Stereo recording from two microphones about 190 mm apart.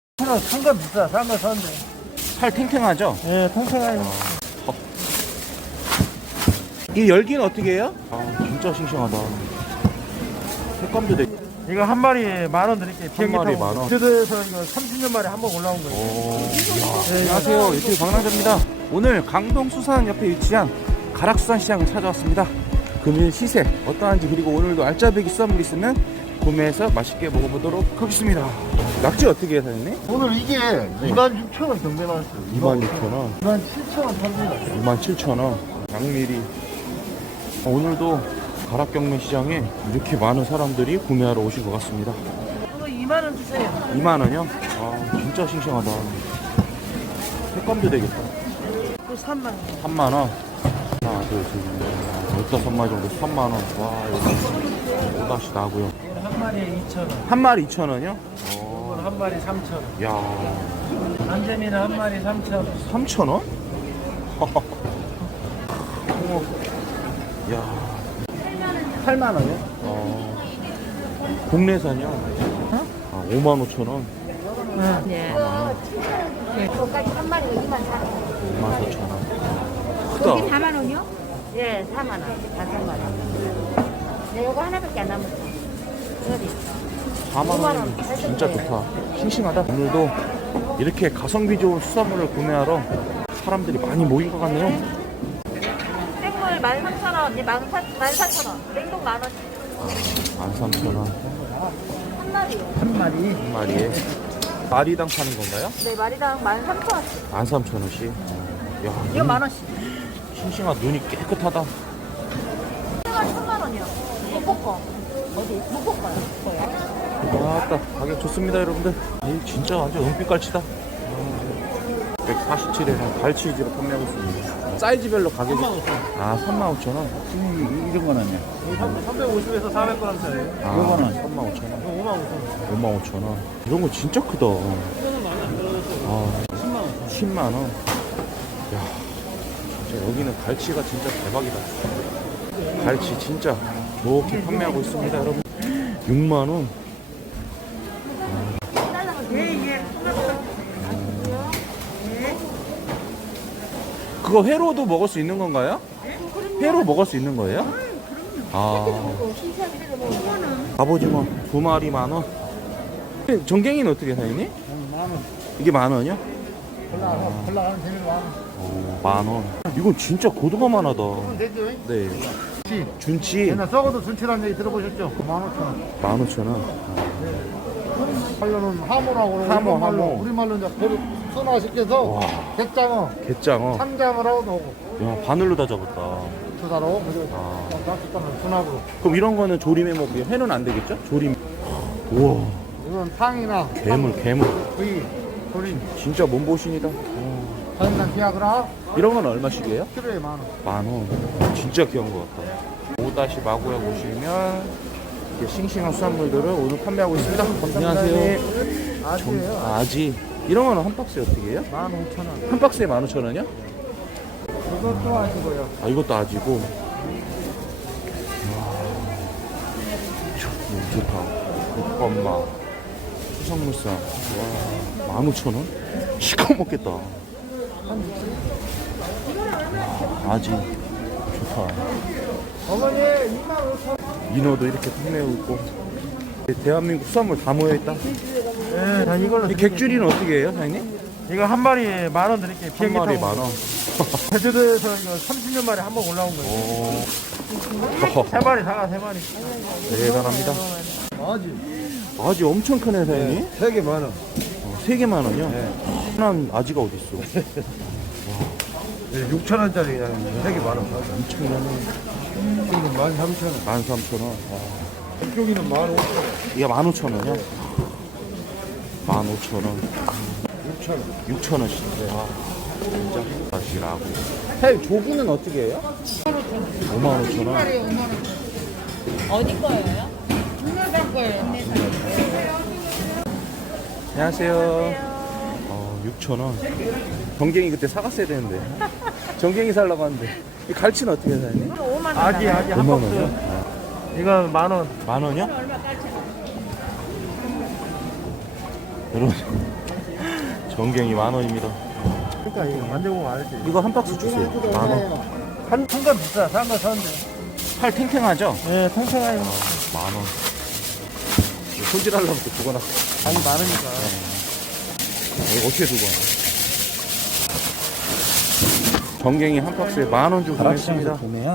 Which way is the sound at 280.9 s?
40° right (ahead or behind).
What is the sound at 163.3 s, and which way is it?
Speech, 5° right (ahead or behind).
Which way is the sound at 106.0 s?
15° right (ahead or behind).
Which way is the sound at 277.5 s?
50° right (ahead or behind).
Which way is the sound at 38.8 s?
5° right (ahead or behind).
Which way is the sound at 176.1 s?
15° right (ahead or behind).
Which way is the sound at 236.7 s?
10° right (ahead or behind).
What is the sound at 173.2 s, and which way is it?
Speech, 5° right (ahead or behind).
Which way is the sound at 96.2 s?
10° right (ahead or behind).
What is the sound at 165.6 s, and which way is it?
Speech, centre (ahead or behind).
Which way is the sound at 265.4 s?
30° right (ahead or behind).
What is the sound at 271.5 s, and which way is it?
Speech, 5° right (ahead or behind).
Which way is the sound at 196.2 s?
10° right (ahead or behind).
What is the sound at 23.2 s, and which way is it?
Speech, 15° right (ahead or behind).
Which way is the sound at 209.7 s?
Centre (ahead or behind).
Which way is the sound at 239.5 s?
5° right (ahead or behind).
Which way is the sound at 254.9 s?
5° right (ahead or behind).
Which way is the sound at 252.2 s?
10° right (ahead or behind).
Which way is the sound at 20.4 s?
15° right (ahead or behind).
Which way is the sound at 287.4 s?
15° right (ahead or behind).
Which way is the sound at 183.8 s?
20° right (ahead or behind).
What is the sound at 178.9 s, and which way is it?
Speech, 20° right (ahead or behind).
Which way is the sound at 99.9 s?
55° left (ahead or behind).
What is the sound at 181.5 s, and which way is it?
Speech, 30° right (ahead or behind).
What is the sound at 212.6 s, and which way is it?
Speech, 5° right (ahead or behind).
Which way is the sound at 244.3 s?
20° right (ahead or behind).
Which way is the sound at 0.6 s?
Centre (ahead or behind).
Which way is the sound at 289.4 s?
15° right (ahead or behind).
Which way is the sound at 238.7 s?
20° left (ahead or behind).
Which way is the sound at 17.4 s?
30° left (ahead or behind).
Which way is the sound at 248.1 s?
Centre (ahead or behind).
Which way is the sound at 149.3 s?
65° left (ahead or behind).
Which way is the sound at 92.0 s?
5° right (ahead or behind).